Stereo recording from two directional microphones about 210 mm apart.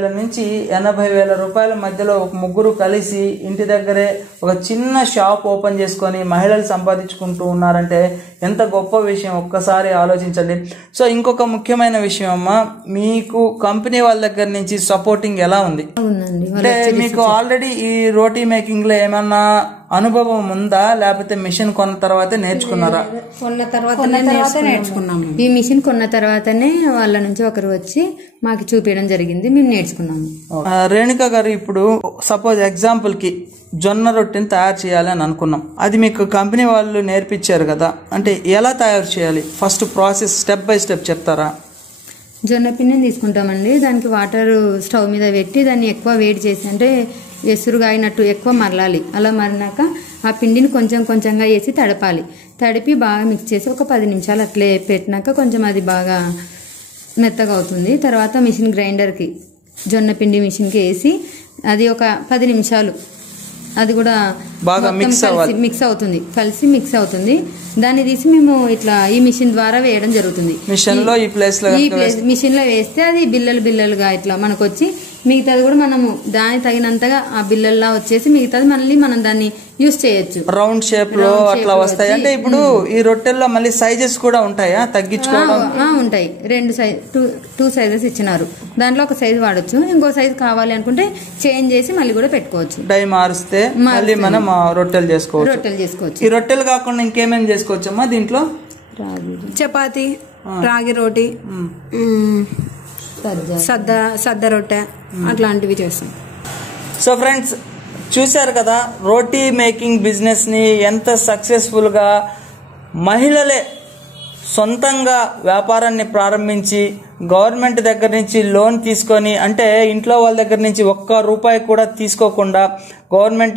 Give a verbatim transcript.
నుంచి ఎనభై వేల రూపాయల మధ్యలో ఒక ముగ్గురు కలిసి ఇంటి దగ్గరే ఒక చిన్న షాప్ ఓపెన్ చేసుకొని మహిళలు సంపాదించుకుంటూ ఉన్నారంటే ఎంత గొప్ప విషయం ఒక్కసారి ఆలోచించండి. సో ఇంకొక ముఖ్యమైన విషయం అమ్మా, మీకు కంపెనీ వాళ్ళ దగ్గర నుంచి సపోర్టింగ్ ఎలా ఉంది? అంటే మీకు ఆల్రెడీ ఈ రోటీ మేకింగ్ లో ఏమన్నా అనుభవం ఉందా, లేకపోతే మిషన్ కొన్న తర్వాతే నేర్చుకున్నారా? కొన్న తర్వాత నేర్చుకున్నాము. ఈ మిషన్ కొన్న తర్వాతనే వాళ్ళ నుంచి ఒకరు వచ్చి మాకు చూపించడం జరిగింది, మేము నేర్చుకున్నాము. రేణుక గారు, ఇప్పుడు సపోజ్ ఎగ్జాంపుల్ కి జొన్న రొట్టెని తయారు చేయాలి అని అనుకున్నాం, అది మీకు కంపెనీ వాళ్ళు నేర్పించారు కదా, అంటే ఎలా తయారు చేయాలి first process step by step చెప్తారా? జొన్న పిండిని తీసుకుంటామండి, దానికి వాటర్ స్టవ్ మీద పెట్టి దాన్ని ఎక్కువ వేడి చేసి అంటే ఎసురుగా అయినట్టు ఎక్కువ మరలాలి. అలా మరినాక ఆ పిండిని కొంచెం కొంచెంగా వేసి తడపాలి. తడిపి బాగా మిక్స్ చేసి ఒక పది నిమిషాలు అట్లే పెట్టినాక కొంచెం అది బాగా మెత్తగా అవుతుంది. తర్వాత మిషన్ గ్రైండర్కి జొన్న పిండి మిషన్కి వేసి అది ఒక పది నిమిషాలు అది కూడా బాగా మిక్స్ మిక్స్ అవుతుంది కలిసి మిక్స్ అవుతుంది. దాన్ని తీసి మేము ఇట్లా ఈ మిషన్ ద్వారా వేయడం జరుగుతుంది. ఈ ప్లేస్ మిషన్ లో వేస్తే అది బిల్లలు బిల్లలుగా ఇట్లా మనకు వచ్చి మిగతాది కూడా మనము దాని తగినంతగా ఆ బిల్లల్లా వచ్చేసి మిగతాది మళ్ళీ మనం దాన్ని యూజ్ చేయొచ్చు. రౌండ్ షేప్ లో అట్లా వస్తాయి. అంటే ఇప్పుడు ఈ రొట్టెల్లో మళ్ళీ సైజెస్ కూడా ఉంటాయా తగ్గించుకోవడం? ఉంటాయి, రెండు సైజ్ టూ టూ సైజెస్ ఇచ్చినారు. దాంట్లో ఒక సైజ్ వాడచ్చు, ఇంకో సైజ్ కావాలి అనుకుంటే చేంజ్ చేసి మళ్ళీ కూడా పెట్టుకోవచ్చు. డై మారిస్తే మళ్ళీ మనం రొట్టెలు చేసుకోవచ్చు. రొట్టెలు చేసుకోవచ్చు. ఈ రొట్టెలు కాకుండా ఇంకేమేమి చేసుకోవచ్చమ్మా దీంట్లో? చపాతి, రాగి రోటీ, సద్ద సద్ద రొట్టె అట్లాంటివి చేస్తాం. సో ఫ్రెండ్స్ చూశారు కదా, రోటీ మేకింగ్ బిజినెస్ ని ఎంత సక్సెస్ఫుల్ గా మహిళలే సొంతంగా వ్యాపారాన్ని ప్రారంభించి గవర్నమెంట్ దగ్గర నుంచి లోన్ తీసుకొని, అంటే ఇంట్లో వాళ్ళ దగ్గర నుంచి ఒక్క రూపాయి కూడా తీసుకోకుండా గవర్నమెంట్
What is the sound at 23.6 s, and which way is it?
A woman's voice, 40° left (ahead or behind).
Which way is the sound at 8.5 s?
5° right (ahead or behind).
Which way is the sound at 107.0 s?
30° left (ahead or behind).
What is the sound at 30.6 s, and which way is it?
A man's voice, centre (ahead or behind).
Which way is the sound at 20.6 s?
10° right (ahead or behind).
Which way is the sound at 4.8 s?
10° right (ahead or behind).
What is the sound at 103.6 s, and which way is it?
A woman's voice, 50° left (ahead or behind).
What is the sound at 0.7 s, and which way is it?
Speech, 15° right (ahead or behind).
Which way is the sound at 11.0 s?
Centre (ahead or behind).